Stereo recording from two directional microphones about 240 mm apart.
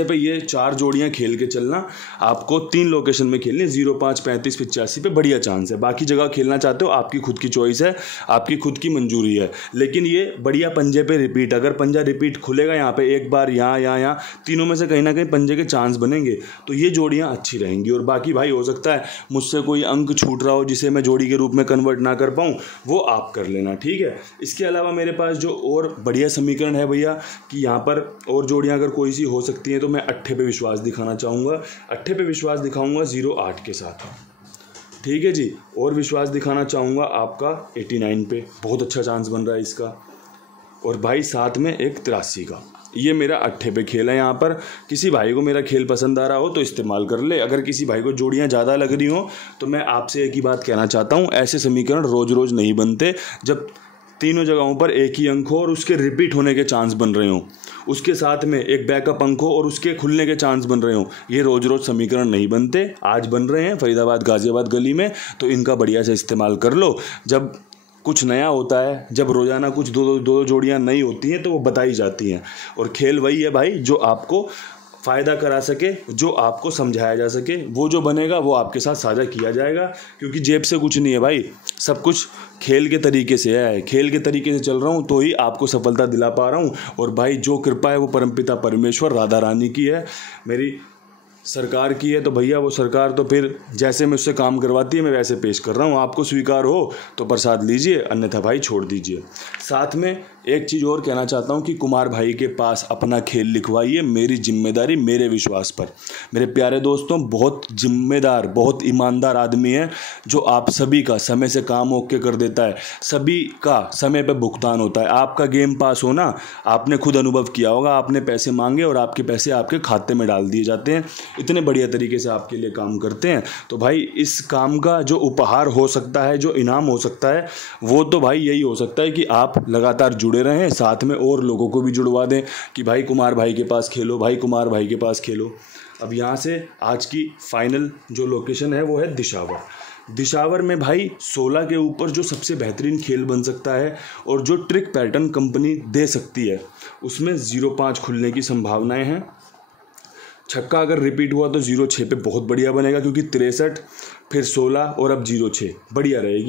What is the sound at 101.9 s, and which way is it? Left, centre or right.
Speech, left.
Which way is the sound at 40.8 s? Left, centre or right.
Left.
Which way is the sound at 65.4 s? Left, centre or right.
Left.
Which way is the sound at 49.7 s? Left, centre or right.
Left.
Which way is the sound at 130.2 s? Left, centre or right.
Left.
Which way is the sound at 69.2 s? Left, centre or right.
Left.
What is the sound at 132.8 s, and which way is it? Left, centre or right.
Speech, left.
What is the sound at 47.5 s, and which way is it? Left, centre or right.
Speech, left.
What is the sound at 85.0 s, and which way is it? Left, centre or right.
Speech, left.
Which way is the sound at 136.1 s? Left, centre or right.
Left.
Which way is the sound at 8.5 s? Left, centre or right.
Left.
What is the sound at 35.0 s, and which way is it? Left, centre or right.
Speech, left.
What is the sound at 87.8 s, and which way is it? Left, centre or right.
A man's voice, left.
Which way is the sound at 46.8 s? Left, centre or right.
Left.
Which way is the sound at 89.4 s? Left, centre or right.
Left.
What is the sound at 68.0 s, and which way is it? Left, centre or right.
Speech, left.